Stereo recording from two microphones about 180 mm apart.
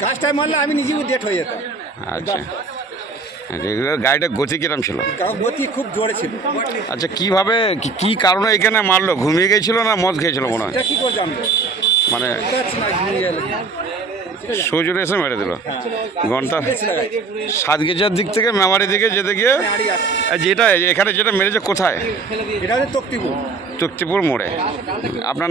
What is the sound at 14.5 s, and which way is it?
Speech, 15° left (ahead or behind).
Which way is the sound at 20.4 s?
5° left (ahead or behind).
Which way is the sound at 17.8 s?
30° left (ahead or behind).